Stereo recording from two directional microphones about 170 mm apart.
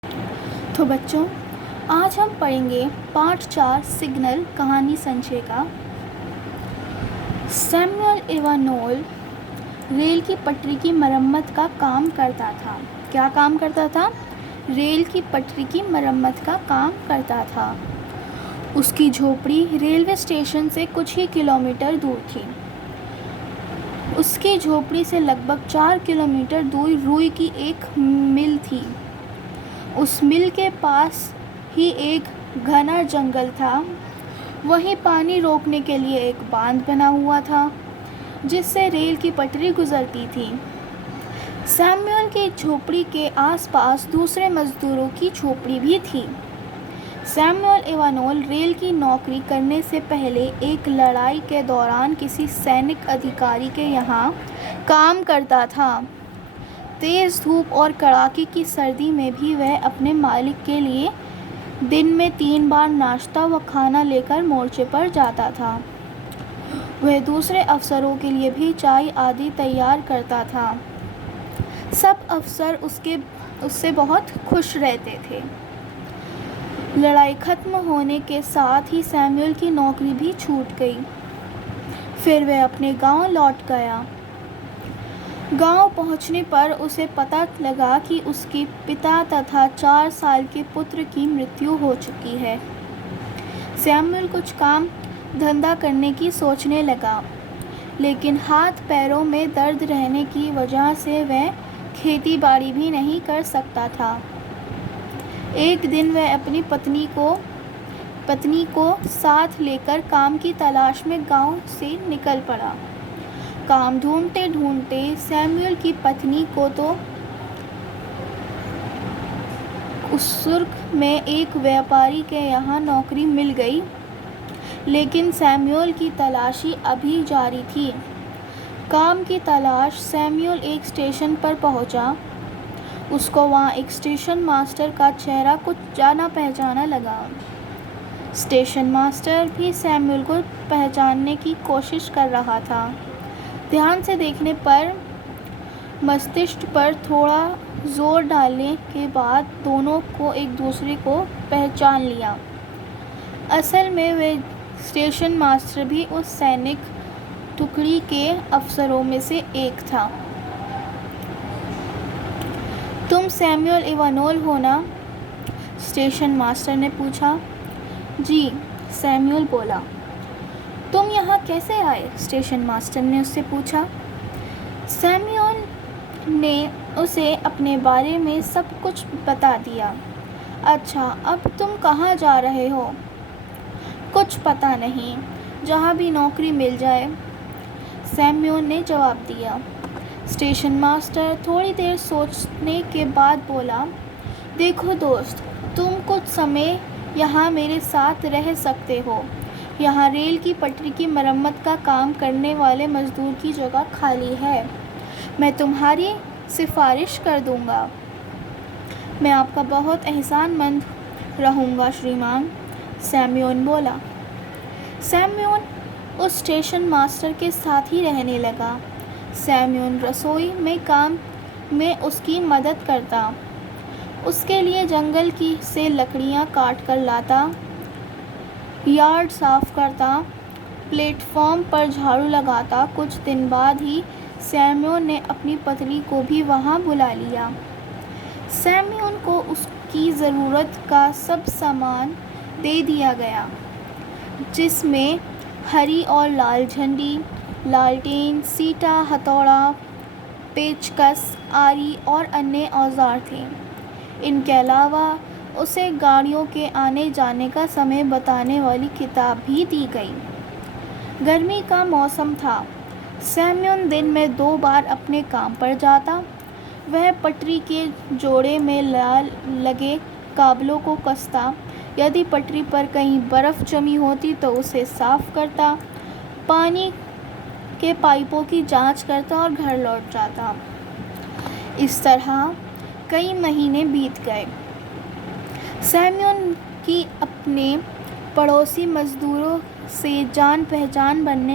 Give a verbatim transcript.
तो बच्चों, आज हम पढ़ेंगे पाठ चार सिग्नल कहानी संचय का। सैमुअल इवानोल रेल की पटरी की मरम्मत का काम करता था। क्या काम करता था? रेल की पटरी की मरम्मत का काम करता था। उसकी झोपड़ी रेलवे स्टेशन से कुछ ही किलोमीटर दूर थी। उसकी झोपड़ी से लगभग चार किलोमीटर दूर रुई की एक मिल थी। उस मिल के पास ही एक घना जंगल था। वहीं पानी रोकने के लिए एक बांध बना हुआ था जिससे रेल की पटरी गुजरती थी। सैमुअल की झोपड़ी के आसपास दूसरे मजदूरों की झोपड़ी भी थी। सैमुअल इवानोल रेल की नौकरी करने से पहले एक लड़ाई के दौरान किसी सैनिक अधिकारी के यहाँ काम करता था। तेज़ धूप और कड़ाके की सर्दी में भी वह अपने मालिक के लिए दिन में तीन बार नाश्ता व खाना लेकर मोर्चे पर जाता था। वह दूसरे अफसरों के लिए भी चाय आदि तैयार करता था। सब अफसर उसके उससे बहुत खुश रहते थे। लड़ाई खत्म होने के साथ ही सैमुअल की नौकरी भी छूट गई। फिर वह अपने गांव लौट गया। गांव पहुंचने पर उसे पता लगा कि उसके पिता तथा चार साल के पुत्र की मृत्यु हो चुकी है। सैमुअल कुछ काम धंधा करने की सोचने लगा, लेकिन हाथ पैरों में दर्द रहने की वजह से वह खेती बाड़ी भी नहीं कर सकता था। एक दिन वह अपनी पत्नी को पत्नी को साथ लेकर काम की तलाश में गांव से निकल पड़ा। काम ढूंढते ढूंढते सैमुअल की पत्नी को तो उस सुर्ख में एक व्यापारी के यहाँ नौकरी मिल गई, लेकिन सैमुअल की तलाशी अभी जारी थी। काम की तलाश सैमुअल एक स्टेशन पर पहुंचा। उसको वहाँ एक स्टेशन मास्टर का चेहरा कुछ जाना पहचाना लगा। स्टेशन मास्टर भी सैमुअल को पहचानने की कोशिश कर रहा था। ध्यान से देखने पर मस्तिष्क पर थोड़ा जोर डालने के बाद दोनों को एक दूसरे को पहचान लिया। असल में वे स्टेशन मास्टर भी उस सैनिक टुकड़ी के अफसरों में से एक था। तुम सैमुअल इवानोल हो ना? स्टेशन मास्टर ने पूछा। जी, सैमुअल बोला। तुम यहाँ कैसे आए? स्टेशन मास्टर ने उससे पूछा। सैमुअल ने उसे अपने बारे में सब कुछ बता दिया। अच्छा, अब तुम कहाँ जा रहे हो? कुछ पता नहीं, जहाँ भी नौकरी मिल जाए, सैमुअल ने जवाब दिया। स्टेशन मास्टर थोड़ी देर सोचने के बाद बोला, देखो दोस्त, तुम कुछ समय यहाँ मेरे साथ रह सकते हो। यहाँ रेल की पटरी की मरम्मत का काम करने वाले मजदूर की जगह खाली है। मैं तुम्हारी सिफारिश कर दूँगा। मैं आपका बहुत एहसानमंद रहूँगा श्रीमान, सैमुअल बोला। सैमुअल उस स्टेशन मास्टर के साथ ही रहने लगा। सैमुअल रसोई में काम में उसकी मदद करता, उसके लिए जंगल की से लकड़ियाँ काट कर लाता, यार्ड साफ करता, प्लेटफॉर्म पर झाड़ू लगाता। कुछ दिन बाद ही सैमुअल ने अपनी पत्नी को भी वहाँ बुला लिया। सैमुअल को उसकी ज़रूरत का सब सामान दे दिया गया, जिसमें हरी और लाल झंडी, लालटेन, सीटा, हथौड़ा, पेचकस, आरी और अन्य औजार थे। इनके अलावा उसे गाड़ियों के आने जाने का समय बताने वाली किताब भी दी गई। गर्मी का मौसम था। सैमुअल दिन में दो बार अपने काम पर जाता। वह पटरी के जोड़े में लाल लगे काबलों को कसता। यदि पटरी पर कहीं बर्फ़ जमी होती तो उसे साफ़ करता, पानी के पाइपों की जांच करता और घर लौट जाता। इस तरह कई महीने बीत गए। सैमुअल की अपने पड़ोसी मज़दूरों से जान पहचान बनने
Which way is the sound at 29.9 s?
45° right (ahead or behind).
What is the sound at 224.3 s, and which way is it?
Speech, 35° right (ahead or behind).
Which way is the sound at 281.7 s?
40° right (ahead or behind).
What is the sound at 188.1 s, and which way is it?
Speech, 35° right (ahead or behind).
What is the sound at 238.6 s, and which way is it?
A woman's voice, 45° right (ahead or behind).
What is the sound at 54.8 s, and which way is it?
Speech, 50° right (ahead or behind).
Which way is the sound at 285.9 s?
50° right (ahead or behind).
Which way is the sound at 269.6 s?
40° right (ahead or behind).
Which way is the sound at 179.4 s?
40° right (ahead or behind).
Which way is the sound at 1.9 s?
40° right (ahead or behind).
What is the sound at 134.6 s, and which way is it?
A woman's voice, 35° right (ahead or behind).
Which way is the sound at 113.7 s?
45° right (ahead or behind).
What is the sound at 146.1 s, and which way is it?
A woman's voice, 35° right (ahead or behind).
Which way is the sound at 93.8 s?
40° right (ahead or behind).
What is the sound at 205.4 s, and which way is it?
A woman's voice, 45° right (ahead or behind).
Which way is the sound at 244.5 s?
45° right (ahead or behind).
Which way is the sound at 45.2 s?
45° right (ahead or behind).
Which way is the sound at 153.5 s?
40° right (ahead or behind).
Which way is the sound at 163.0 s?
40° right (ahead or behind).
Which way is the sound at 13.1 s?
45° right (ahead or behind).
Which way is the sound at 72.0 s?
50° right (ahead or behind).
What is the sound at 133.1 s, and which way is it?
Speech, 40° right (ahead or behind).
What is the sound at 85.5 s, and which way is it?
Speech, 40° right (ahead or behind).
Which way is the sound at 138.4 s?
40° right (ahead or behind).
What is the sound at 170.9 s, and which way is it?
A woman's voice, 30° right (ahead or behind).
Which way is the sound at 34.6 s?
55° right (ahead or behind).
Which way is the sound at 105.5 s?
40° right (ahead or behind).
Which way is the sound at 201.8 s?
40° right (ahead or behind).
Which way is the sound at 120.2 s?
40° right (ahead or behind).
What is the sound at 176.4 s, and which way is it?
A woman's voice, 35° right (ahead or behind).